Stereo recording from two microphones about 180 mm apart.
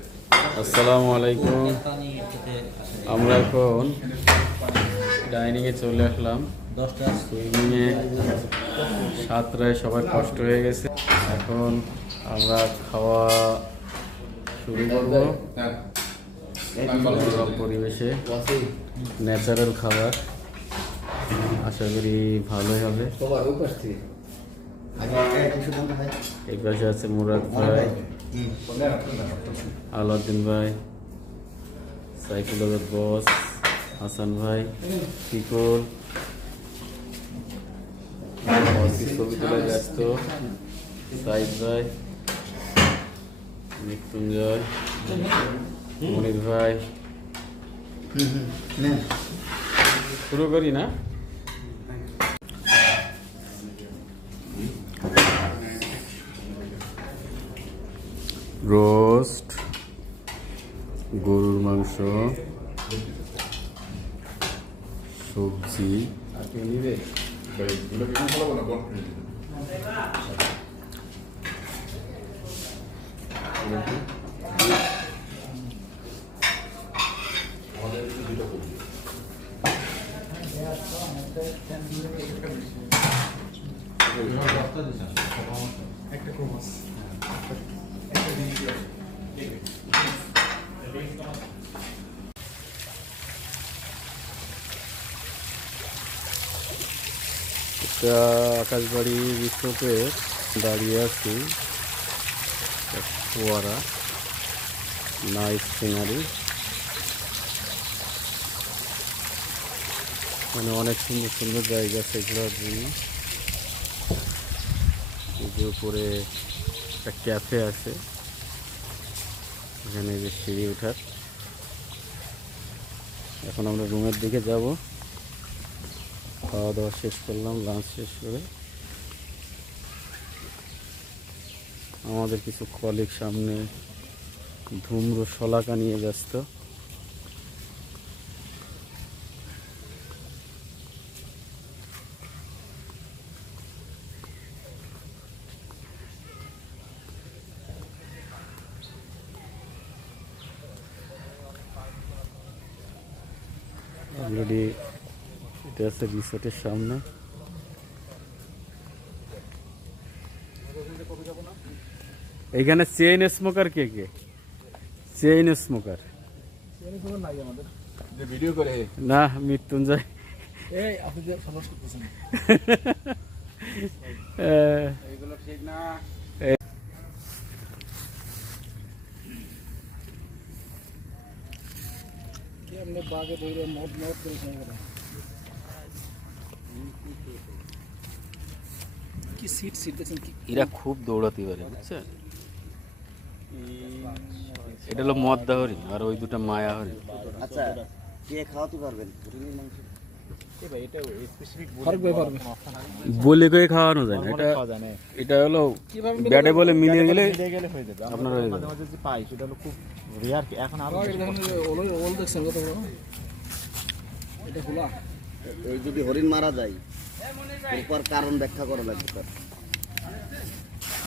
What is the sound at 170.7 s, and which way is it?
Speech, 45° right (ahead or behind).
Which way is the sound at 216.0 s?
45° right (ahead or behind).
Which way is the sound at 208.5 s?
25° right (ahead or behind).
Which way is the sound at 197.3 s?
35° right (ahead or behind).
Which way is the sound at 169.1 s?
10° right (ahead or behind).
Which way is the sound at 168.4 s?
30° left (ahead or behind).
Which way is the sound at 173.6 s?
10° right (ahead or behind).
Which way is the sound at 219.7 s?
45° right (ahead or behind).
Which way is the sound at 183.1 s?
40° right (ahead or behind).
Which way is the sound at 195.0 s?
Centre (ahead or behind).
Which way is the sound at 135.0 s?
10° right (ahead or behind).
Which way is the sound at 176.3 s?
5° right (ahead or behind).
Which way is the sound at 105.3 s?
5° right (ahead or behind).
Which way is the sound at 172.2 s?
15° right (ahead or behind).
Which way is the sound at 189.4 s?
40° right (ahead or behind).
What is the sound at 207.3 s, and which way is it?
Speech, 30° right (ahead or behind).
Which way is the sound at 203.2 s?
25° left (ahead or behind).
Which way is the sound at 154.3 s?
15° right (ahead or behind).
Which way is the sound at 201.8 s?
40° right (ahead or behind).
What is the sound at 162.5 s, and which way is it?
Speech, 15° right (ahead or behind).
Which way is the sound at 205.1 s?
15° left (ahead or behind).